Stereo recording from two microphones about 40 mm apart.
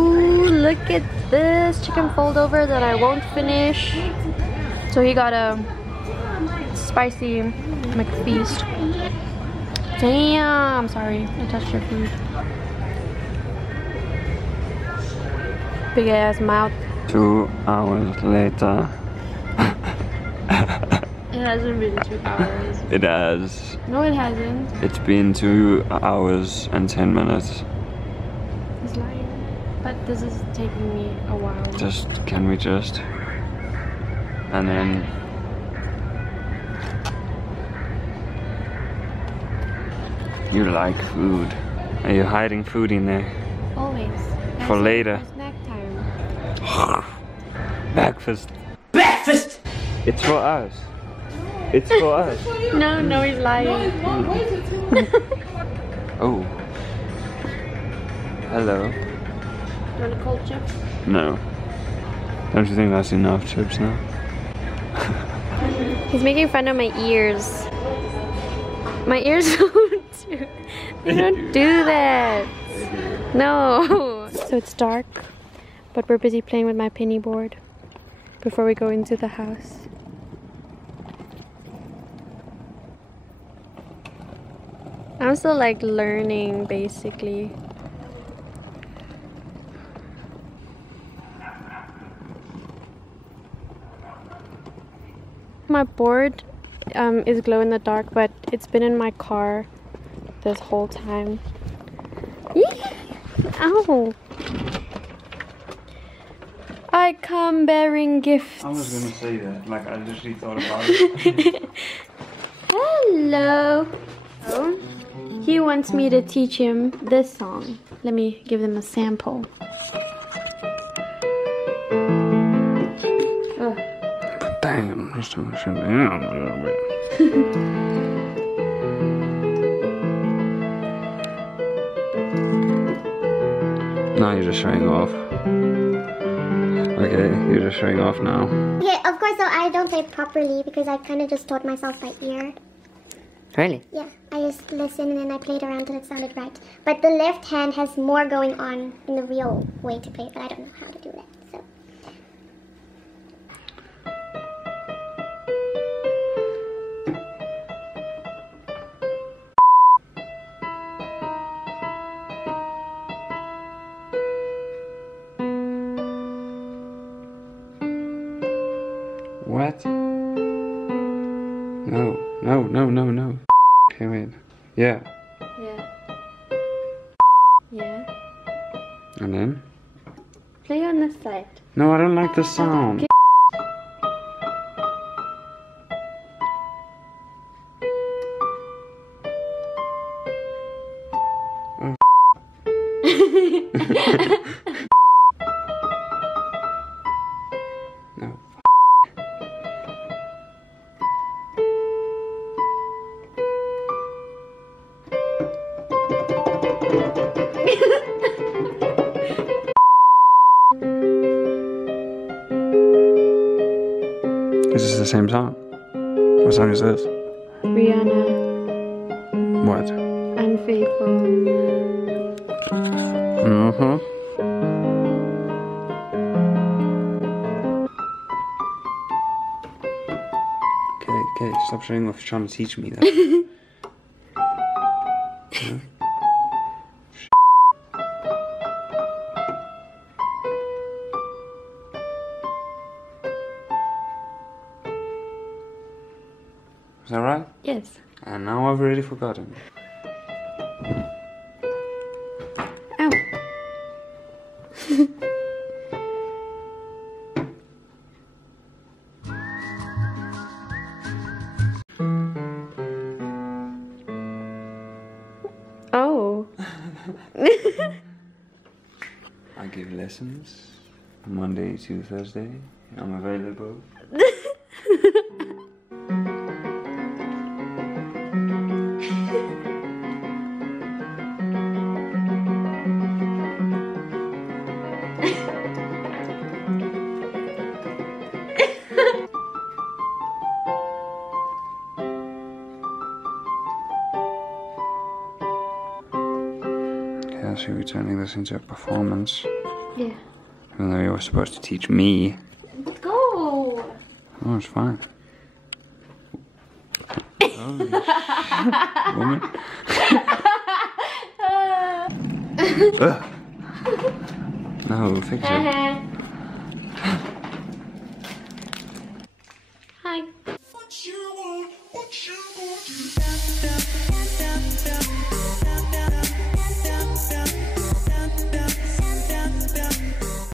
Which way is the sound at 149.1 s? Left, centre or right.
Centre.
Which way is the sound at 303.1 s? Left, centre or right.
Centre.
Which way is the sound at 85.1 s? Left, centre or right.
Centre.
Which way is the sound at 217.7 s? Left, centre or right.
Centre.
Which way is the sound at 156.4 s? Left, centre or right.
Centre.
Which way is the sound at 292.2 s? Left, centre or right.
Centre.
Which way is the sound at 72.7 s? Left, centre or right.
Centre.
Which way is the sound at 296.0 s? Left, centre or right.
Centre.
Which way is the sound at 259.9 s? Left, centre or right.
Centre.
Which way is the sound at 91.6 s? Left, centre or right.
Centre.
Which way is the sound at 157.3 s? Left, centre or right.
Centre.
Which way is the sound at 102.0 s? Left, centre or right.
Centre.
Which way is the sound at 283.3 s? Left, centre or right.
Centre.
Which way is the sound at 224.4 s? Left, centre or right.
Centre.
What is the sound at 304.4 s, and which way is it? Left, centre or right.
Speech, centre.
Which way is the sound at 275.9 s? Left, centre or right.
Centre.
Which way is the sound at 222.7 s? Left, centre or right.
Left.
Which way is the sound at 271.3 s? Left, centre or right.
Centre.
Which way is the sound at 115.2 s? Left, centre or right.
Left.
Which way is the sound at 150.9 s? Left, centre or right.
Centre.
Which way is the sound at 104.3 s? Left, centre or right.
Centre.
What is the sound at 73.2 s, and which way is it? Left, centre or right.
Speech, centre.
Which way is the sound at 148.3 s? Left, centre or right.
Left.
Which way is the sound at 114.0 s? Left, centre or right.
Centre.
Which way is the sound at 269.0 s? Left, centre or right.
Centre.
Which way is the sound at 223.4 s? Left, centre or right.
Centre.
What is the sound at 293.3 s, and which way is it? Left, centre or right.
Music, centre.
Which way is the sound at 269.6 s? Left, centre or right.
Centre.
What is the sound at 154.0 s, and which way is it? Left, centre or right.
Music, centre.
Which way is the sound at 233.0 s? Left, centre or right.
Centre.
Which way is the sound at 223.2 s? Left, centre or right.
Left.